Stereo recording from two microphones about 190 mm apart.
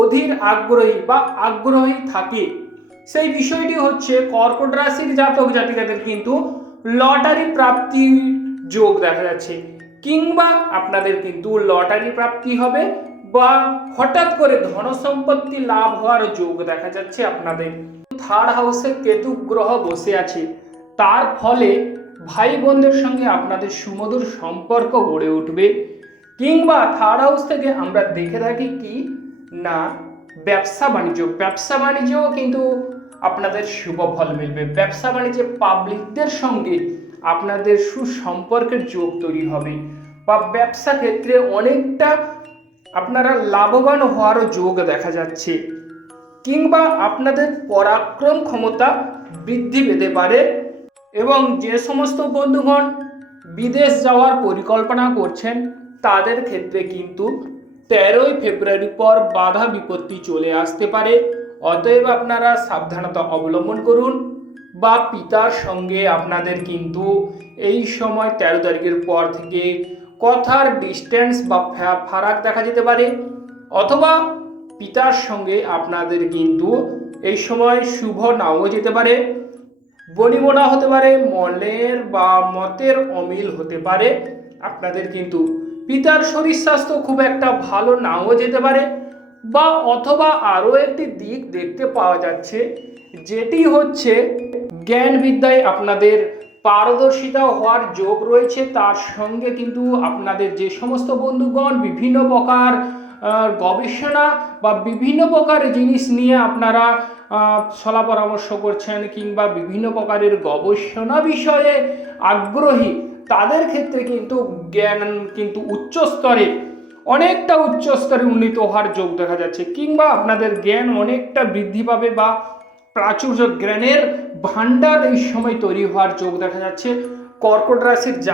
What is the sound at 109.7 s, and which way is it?
A man's voice, 5° left (ahead or behind).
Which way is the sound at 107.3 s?
30° left (ahead or behind).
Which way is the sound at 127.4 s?
15° right (ahead or behind).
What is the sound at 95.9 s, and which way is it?
Speech, 25° left (ahead or behind).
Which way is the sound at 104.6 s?
30° left (ahead or behind).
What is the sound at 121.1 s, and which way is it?
Speech, 30° left (ahead or behind).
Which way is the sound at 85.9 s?
20° right (ahead or behind).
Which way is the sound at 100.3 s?
30° left (ahead or behind).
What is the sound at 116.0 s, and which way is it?
Speech, 5° left (ahead or behind).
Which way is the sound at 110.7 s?
35° left (ahead or behind).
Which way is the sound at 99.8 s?
10° left (ahead or behind).